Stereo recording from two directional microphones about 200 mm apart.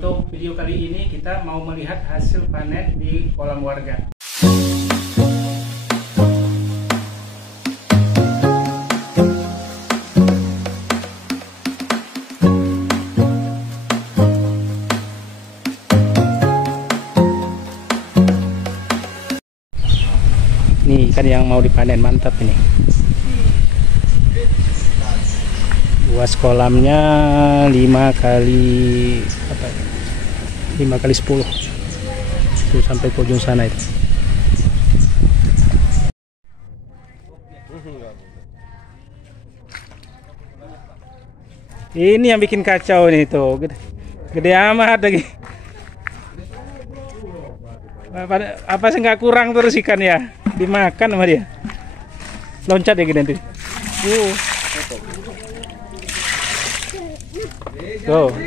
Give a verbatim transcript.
Untuk video kali ini kita mau melihat hasil panen di kolam warga. Ini ikan yang mau dipanen, mantap ini. Luas kolamnya lima kali apa ya? lima kali sepuluh. Itu sampai ke ujung sana itu. Ini yang bikin kacau nih tuh. Gede, gede amat lagi. Apa, apa sih nggak kurang terus ikan ya? Dimakan sama dia. Loncat ya gede nanti. Uh. Tuh.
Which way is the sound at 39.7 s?
45° left (ahead or behind).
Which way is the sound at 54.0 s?
5° left (ahead or behind).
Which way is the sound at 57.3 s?
40° left (ahead or behind).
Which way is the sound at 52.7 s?
5° right (ahead or behind).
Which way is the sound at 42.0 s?
Centre (ahead or behind).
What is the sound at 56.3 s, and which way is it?
Water, centre (ahead or behind).